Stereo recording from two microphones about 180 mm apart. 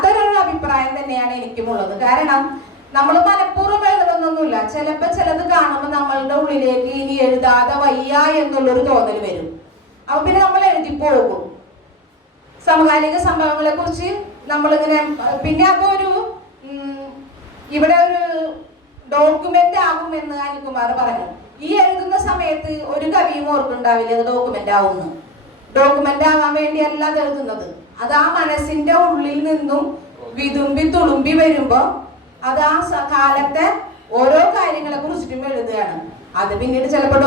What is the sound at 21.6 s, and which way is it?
A woman's voice, 65° right (ahead or behind).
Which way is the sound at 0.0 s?
65° right (ahead or behind).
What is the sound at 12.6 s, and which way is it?
A woman's voice, 60° right (ahead or behind).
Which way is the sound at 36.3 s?
65° right (ahead or behind).